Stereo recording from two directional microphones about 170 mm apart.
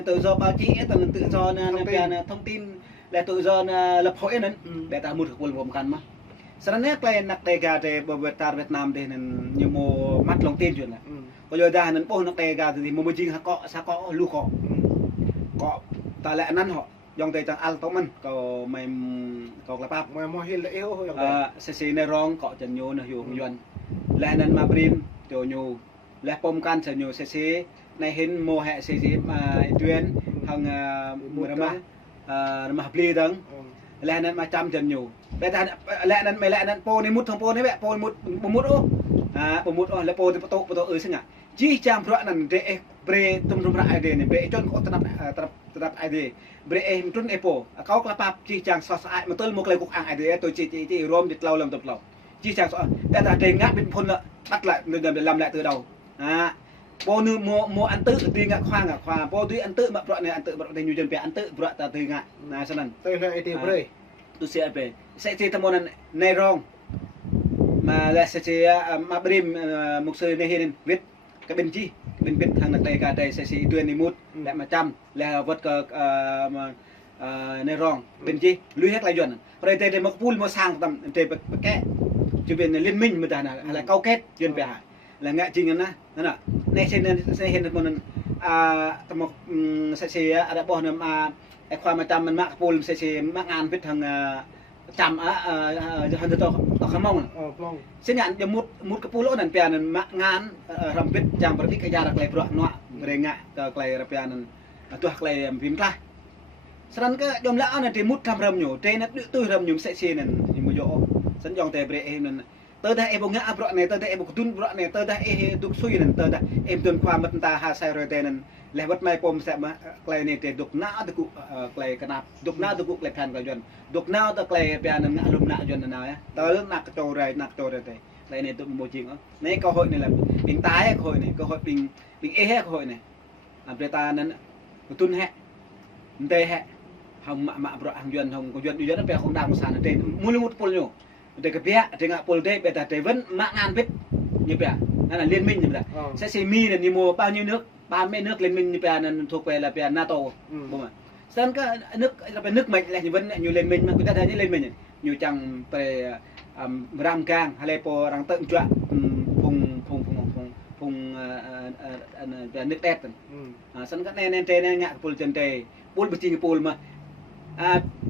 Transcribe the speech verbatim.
tự do báo chí là tự do thông tin là tự do lập hội nên để ta mua được quân gồm khăn mà sau đó cái nặc đề gà để bảo vệ ta Việt Nam thì nhiều mùa mắt lòng tin chuyện này bây giờ ra nên bố nặc đề gà thì một mình họ cọ sao cọ lưu họ cọ ta lại năn họ dòng tây chẳng al tông mình cầu mày cầu là bạc mày mua hiên lễ yêu sẽ xin này rong cọ chân nhô này dùng yuan lại nên mà prim tiểu nhô lại pom can chân nhô sẽ xí này hiện mùa hè sẽ gì mà tuyên thằng mùa mà mà hợp lý đắng lại nên mà trăm chân nhô bây giờ lại nên mày lại nên po này mút thằng po này vậy po mút mút ô à po mút ô là po thì po po ừ sinh à chỉ trăm đoạn là để pre tum tum ra ide này pre chọn có tập tập tập ide pre em chọn epoเขากระปับchỉ chẳng so sánh mà tôi một lời cuộc ăn ide tôi chỉ chỉ chỉ rôm được lâu làm tập lâu chỉ chẳng soแต่แต่เงาเป็นพลละbắt lại người làm làm lại từ đầu à po nu mua mua ăn tự thì ngạ khoang ngạ khoang po tuy ăn tự mà đoạn này ăn tự đoạn này nhiều chân phải ăn tự đoạn ta từ ngạ này sao nên tôi này thì pre tôi sẽ về sẽ chỉ tham môn này rong mà là sẽ chỉ mà prim một sư này hiện viết cái bên chi bên bên thằng này cả đây sẽ sĩ tuyên đi mút lại mà trăm là vật cờ mà này rong bên chi lui hết lại chuẩn rồi đây đây một pool một sang tầm đây cái chứ bên liên minh mà ta là là câu kết chuyên về hải là ngại trình na đó là này trên sẽ hiện được một à một sẽ sẽ đã bỏ nằm à khoa mà trăm mình mắc pool sẽ sẽ mắc ngàn viết thằng trăm á hơn tôi tôi không mong sẽ nhận cho một một cái pulau dan pianan mak ngan rampit jam berarti kejarak lay bro no merengak ke klay pianan tuh klay bim klah seran ke dom la an thì mút tham ram nhổ trên nó tư ram nhúng sẽ xì nè một chỗ sẵn dòng tề bệ nè tơ đây em bông ngã bro này tơ đây em bông tun bro này tơ đây em đục suy nè tơ đây em tuần qua mất ta hà sai rồi tề nè lẽ vật mai pom sẽ mà klay này tề đục nã từ cụ klay cái nạp đục nã từ cụ klay pan cái chuẩn đục nã từ klay pianan ngã lùm nã chuẩn nào á tơ nặc trâu rồi nặc trâu rồi tề đây này tụi một chuyện đó này cơ hội này là bình tái cơ hội này cơ hội bình bình e cơ hội này làm cho ta nên tuân hệ tê hệ hồng mạ mạ bro hàng duyên hồng có duyên duyên nó về không đàng sản trên mua luôn một pol nhiều để cái bé thì ngạ pol đây bây giờ thì vẫn mạng ngàn vết như vậyนั่นlà liên minh như vậy sẽ xây mi là như mua bao nhiêu nước ba mươi nước liên minh như vậy là thuộc về là về NATO đúng không sẵn cái nước là nước mạnh là như vẫn nhiều liên minh mà người ta thấy như liên minh nhiều chẳng về ram kang hay là po răng tận chuyện phùng phùng phùng phùng phùng nước đẹp sẵn các nên trên ngạ pol chân tề pol bự chinh pol mà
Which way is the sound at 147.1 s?
15° right (ahead or behind).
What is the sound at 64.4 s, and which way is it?
A man's voice, 15° right (ahead or behind).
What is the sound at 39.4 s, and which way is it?
A man's voice, 15° right (ahead or behind).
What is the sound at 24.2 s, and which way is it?
A man's voice, 15° right (ahead or behind).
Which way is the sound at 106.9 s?
15° right (ahead or behind).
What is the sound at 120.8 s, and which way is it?
Speech, 15° right (ahead or behind).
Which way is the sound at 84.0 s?
10° right (ahead or behind).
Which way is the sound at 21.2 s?
15° right (ahead or behind).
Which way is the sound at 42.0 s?
15° right (ahead or behind).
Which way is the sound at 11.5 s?
15° right (ahead or behind).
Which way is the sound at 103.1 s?
10° right (ahead or behind).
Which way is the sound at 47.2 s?
15° right (ahead or behind).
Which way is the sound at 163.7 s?
15° right (ahead or behind).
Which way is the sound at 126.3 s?
15° right (ahead or behind).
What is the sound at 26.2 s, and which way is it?
A man's voice, 15° right (ahead or behind).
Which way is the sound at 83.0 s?
10° right (ahead or behind).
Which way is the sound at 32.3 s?
15° right (ahead or behind).